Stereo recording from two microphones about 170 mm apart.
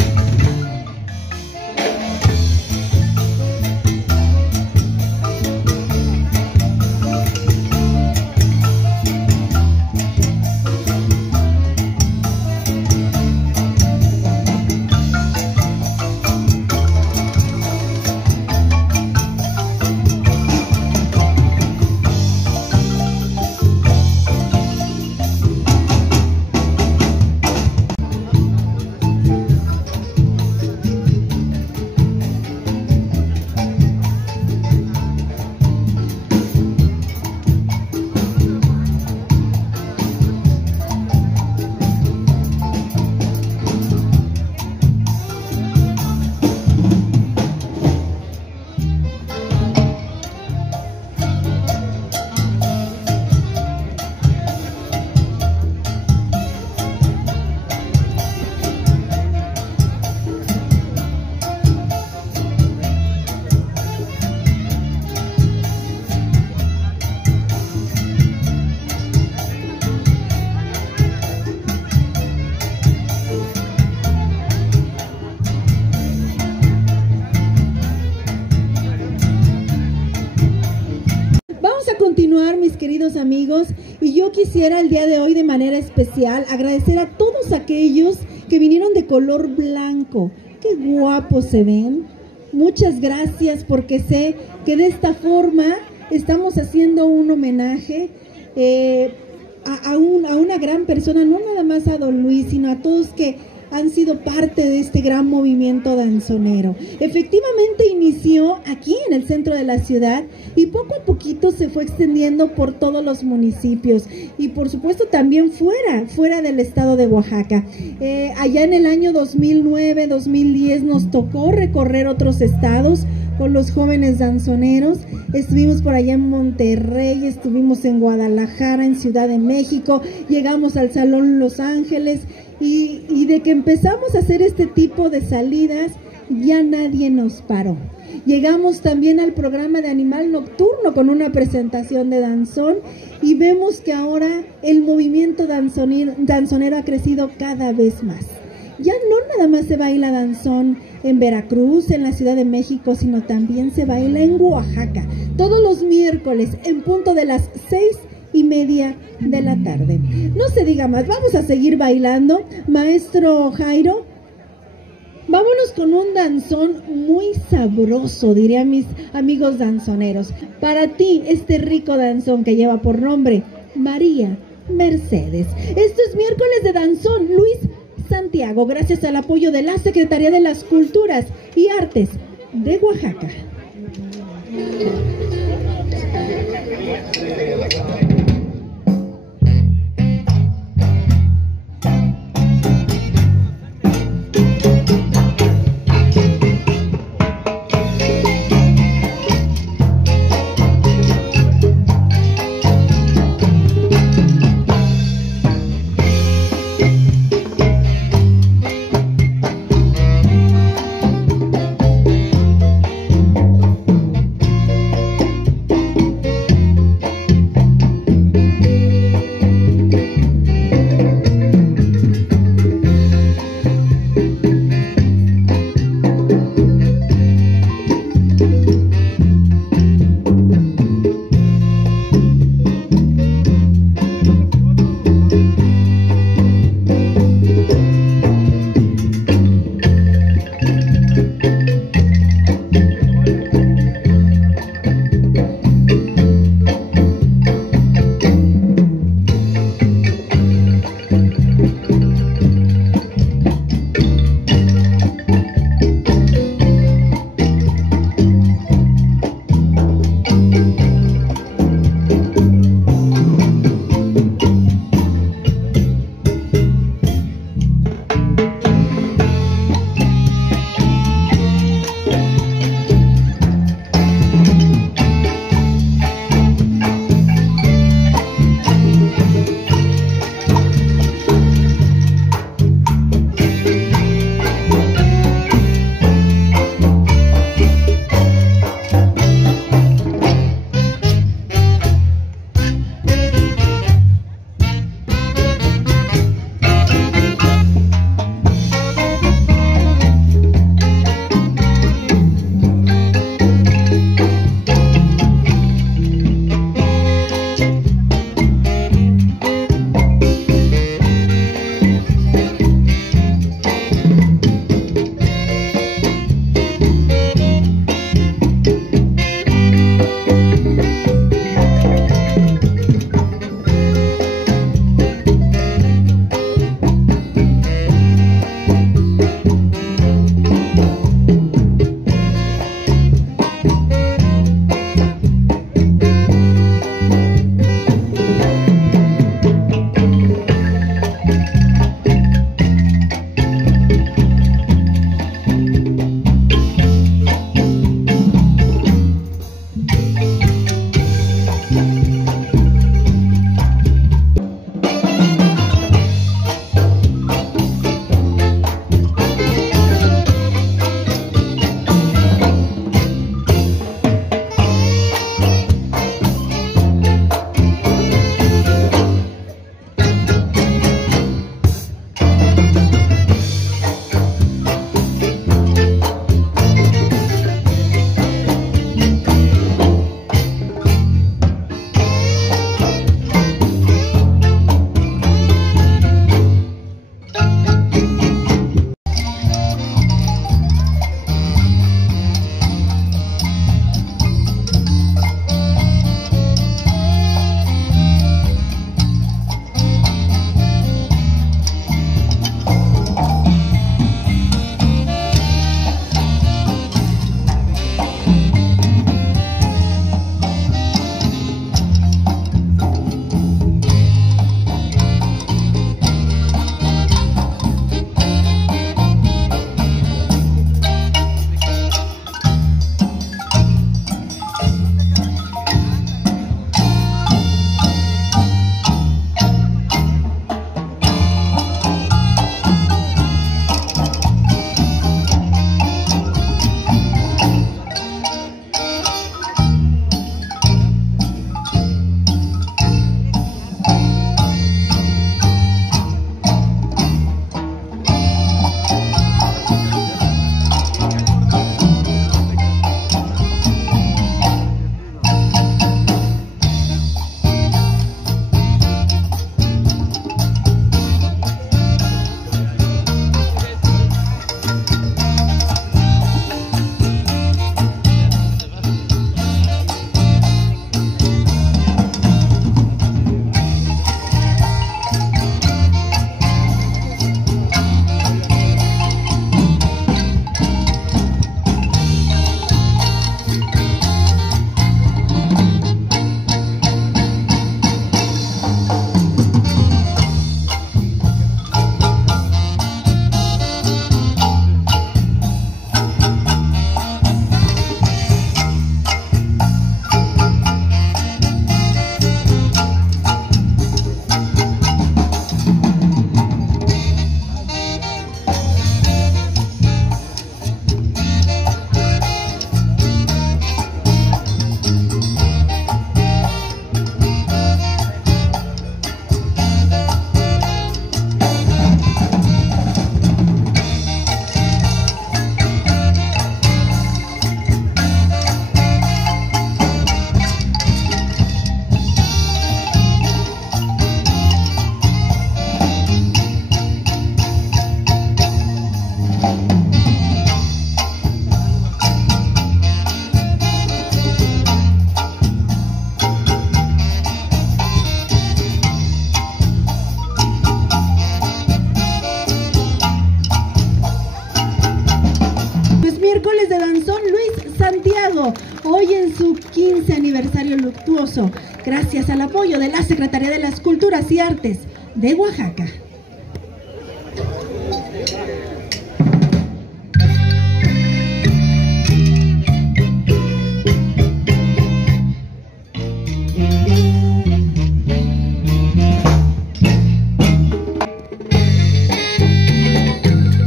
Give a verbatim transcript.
Mis queridos amigos, y yo quisiera el día de hoy de manera especial agradecer a todos aquellos que vinieron de color blanco. Qué guapos se ven. Muchas gracias, porque sé que de esta forma estamos haciendo un homenaje eh, a, a, un, a una gran persona, no nada más a don Luis, sino a todos que han sido parte de este gran movimiento danzonero. Efectivamente inició aquí en el centro de la ciudad y poco a poquito se fue extendiendo por todos los municipios y por supuesto también fuera, fuera del estado de Oaxaca. Eh, allá en el año dos mil nueve, dos mil diez nos tocó recorrer otros estados con los jóvenes danzoneros. Estuvimos por allá en Monterrey, estuvimos en Guadalajara, en Ciudad de México, llegamos al Salón Los Ángeles. Y, y de que empezamos a hacer este tipo de salidas, ya nadie nos paró. Llegamos también al programa de Animal Nocturno con una presentación de danzón y vemos que ahora el movimiento danzonero, danzonero ha crecido cada vez más. Ya no nada más se baila danzón en Veracruz, en la Ciudad de México, sino también se baila en Oaxaca, todos los miércoles en punto de las seis y media de la tarde. No se diga más, vamos a seguir bailando. Maestro Jairo, vámonos con un danzón muy sabroso, diría mis amigos danzoneros. Para ti, este rico danzón que lleva por nombre María Mercedes. Esto es miércoles de danzón Luis Santiago, gracias al apoyo de la Secretaría de las Culturas y Artes de Oaxaca. hoy en su quince aniversario luctuoso, gracias al apoyo de la Secretaría de las Culturas y Artes de Oaxaca.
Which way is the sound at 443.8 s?
20° left (ahead or behind).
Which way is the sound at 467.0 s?
15° left (ahead or behind).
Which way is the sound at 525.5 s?
15° left (ahead or behind).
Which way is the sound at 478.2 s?
25° right (ahead or behind).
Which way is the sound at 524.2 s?
5° right (ahead or behind).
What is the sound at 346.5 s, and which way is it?
Music, 40° right (ahead or behind).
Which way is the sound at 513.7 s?
30° left (ahead or behind).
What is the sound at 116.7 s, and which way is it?
Speech, 70° right (ahead or behind).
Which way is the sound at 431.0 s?
10° left (ahead or behind).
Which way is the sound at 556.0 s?
75° right (ahead or behind).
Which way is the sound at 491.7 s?
5° right (ahead or behind).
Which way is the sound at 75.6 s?
75° right (ahead or behind).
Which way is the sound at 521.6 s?
15° left (ahead or behind).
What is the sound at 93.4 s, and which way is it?
A woman's voice, 60° right (ahead or behind).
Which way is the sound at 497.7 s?
Centre (ahead or behind).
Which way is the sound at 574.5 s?
50° right (ahead or behind).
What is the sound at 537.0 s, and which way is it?
Music, 20° left (ahead or behind).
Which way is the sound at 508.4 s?
35° left (ahead or behind).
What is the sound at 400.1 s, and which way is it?
Music, 20° left (ahead or behind).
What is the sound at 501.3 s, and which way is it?
Music, 60° left (ahead or behind).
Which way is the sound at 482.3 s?
30° right (ahead or behind).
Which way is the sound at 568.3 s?
80° right.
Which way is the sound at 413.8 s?
25° right (ahead or behind).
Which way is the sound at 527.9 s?
15° left (ahead or behind).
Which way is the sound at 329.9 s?
70° right (ahead or behind).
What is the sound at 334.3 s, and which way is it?
Music, 70° right (ahead or behind).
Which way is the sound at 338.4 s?
70° right (ahead or behind).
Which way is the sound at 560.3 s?
70° right (ahead or behind).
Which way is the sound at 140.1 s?
65° right (ahead or behind).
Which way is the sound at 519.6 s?
20° left (ahead or behind).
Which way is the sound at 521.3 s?
Centre (ahead or behind).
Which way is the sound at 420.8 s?
30° right (ahead or behind).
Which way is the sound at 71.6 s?
80° right.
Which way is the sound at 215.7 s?
50° left (ahead or behind).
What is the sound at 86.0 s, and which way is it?
A woman's voice, 65° right (ahead or behind).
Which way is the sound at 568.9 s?
80° right.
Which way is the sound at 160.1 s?
65° right (ahead or behind).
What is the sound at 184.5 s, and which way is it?
Music, 60° right (ahead or behind).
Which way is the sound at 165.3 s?
60° right (ahead or behind).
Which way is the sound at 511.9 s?
30° left (ahead or behind).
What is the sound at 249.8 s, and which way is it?
Music, 70° left (ahead or behind).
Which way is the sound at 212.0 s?
35° left (ahead or behind).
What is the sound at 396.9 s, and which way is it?
Music, 20° left (ahead or behind).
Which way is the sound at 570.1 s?
85° right.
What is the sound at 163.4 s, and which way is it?
A woman's voice, 70° right (ahead or behind).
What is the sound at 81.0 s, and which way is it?
Music, 70° right (ahead or behind).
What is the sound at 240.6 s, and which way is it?
Music, 60° left (ahead or behind).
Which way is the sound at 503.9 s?
35° left (ahead or behind).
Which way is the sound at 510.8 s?
65° left (ahead or behind).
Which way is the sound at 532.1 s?
20° left (ahead or behind).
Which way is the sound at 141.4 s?
70° right (ahead or behind).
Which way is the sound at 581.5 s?
80° left.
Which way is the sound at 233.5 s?
45° left (ahead or behind).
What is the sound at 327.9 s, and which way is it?
Music, 70° right (ahead or behind).